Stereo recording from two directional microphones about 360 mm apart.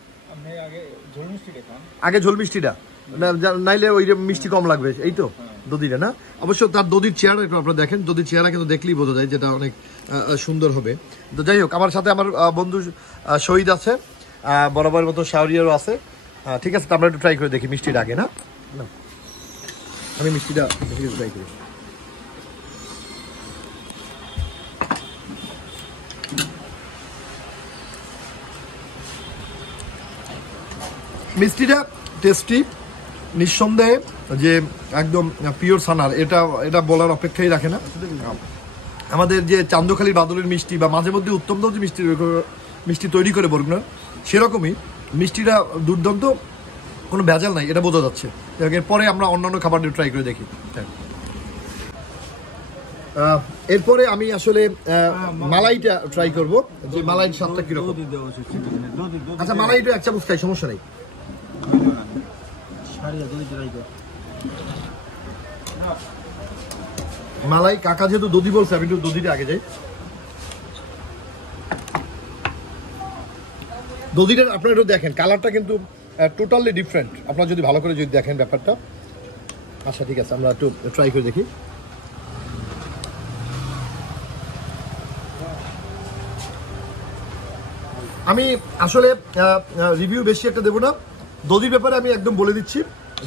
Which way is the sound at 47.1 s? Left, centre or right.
Centre.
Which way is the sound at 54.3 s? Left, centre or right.
Centre.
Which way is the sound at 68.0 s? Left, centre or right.
Centre.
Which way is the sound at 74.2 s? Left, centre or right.
Right.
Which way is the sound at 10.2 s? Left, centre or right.
Right.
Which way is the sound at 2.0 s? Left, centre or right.
Centre.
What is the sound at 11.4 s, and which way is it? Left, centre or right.
A man's voice, centre.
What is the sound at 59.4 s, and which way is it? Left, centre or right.
A man's voice, centre.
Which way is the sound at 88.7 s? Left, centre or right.
Centre.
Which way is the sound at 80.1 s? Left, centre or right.
Right.